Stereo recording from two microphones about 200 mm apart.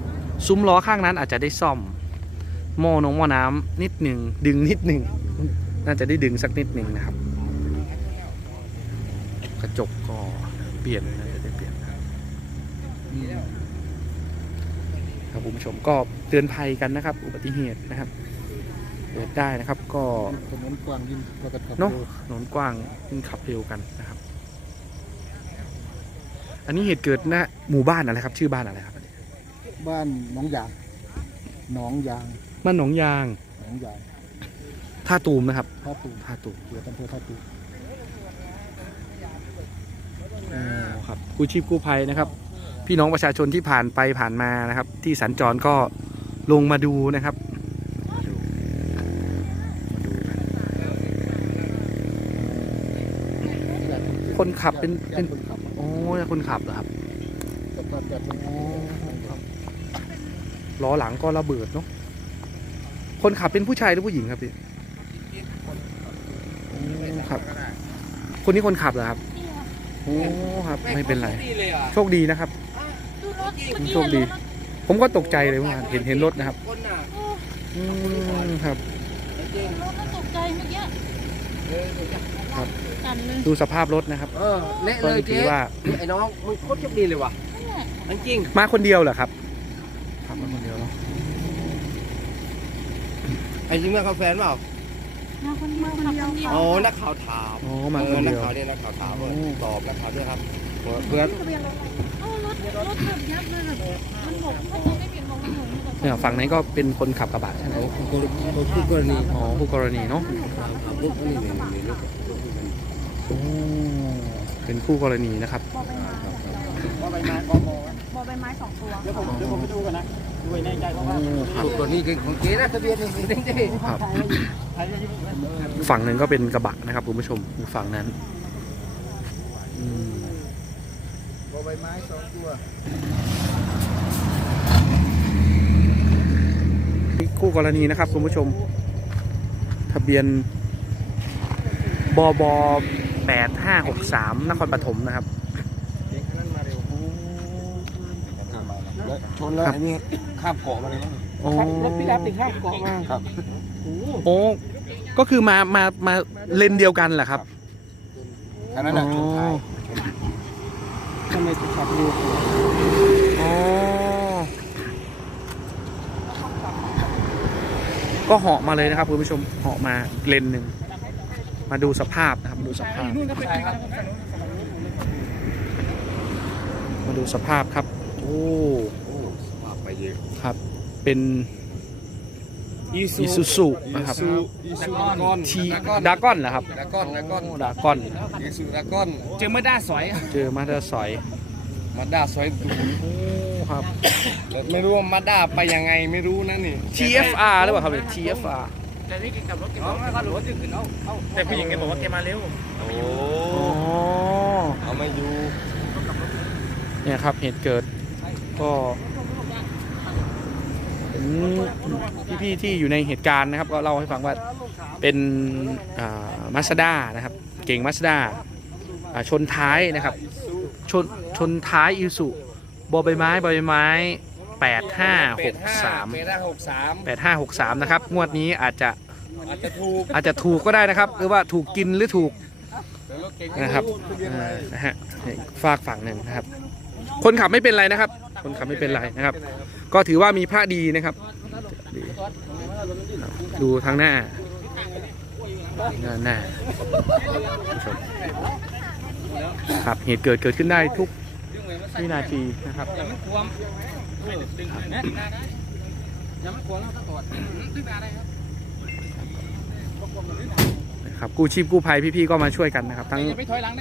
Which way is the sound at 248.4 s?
25° right (ahead or behind).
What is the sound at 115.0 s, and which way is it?
Speech, 5° left (ahead or behind).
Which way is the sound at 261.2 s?
10° right (ahead or behind).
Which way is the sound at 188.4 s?
55° right (ahead or behind).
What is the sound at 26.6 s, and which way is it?
A man's voice, 5° right (ahead or behind).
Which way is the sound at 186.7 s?
50° right (ahead or behind).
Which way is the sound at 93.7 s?
40° right (ahead or behind).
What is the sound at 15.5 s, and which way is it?
Speech, 5° right (ahead or behind).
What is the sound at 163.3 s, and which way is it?
Vehicle, 60° right (ahead or behind).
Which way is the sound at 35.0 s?
25° right (ahead or behind).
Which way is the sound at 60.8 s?
10° left (ahead or behind).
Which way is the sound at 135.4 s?
55° left (ahead or behind).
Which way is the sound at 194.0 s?
35° right (ahead or behind).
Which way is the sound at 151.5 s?
40° right (ahead or behind).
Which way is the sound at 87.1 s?
20° right (ahead or behind).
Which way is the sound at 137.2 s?
10° right (ahead or behind).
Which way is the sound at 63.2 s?
10° left (ahead or behind).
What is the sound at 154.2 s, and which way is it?
Speech, 35° right (ahead or behind).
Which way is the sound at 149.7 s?
15° left (ahead or behind).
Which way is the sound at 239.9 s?
10° right (ahead or behind).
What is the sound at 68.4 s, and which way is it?
Speech, 5° right (ahead or behind).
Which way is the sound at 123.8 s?
Centre (ahead or behind).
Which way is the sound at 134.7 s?
30° left (ahead or behind).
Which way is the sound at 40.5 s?
60° right (ahead or behind).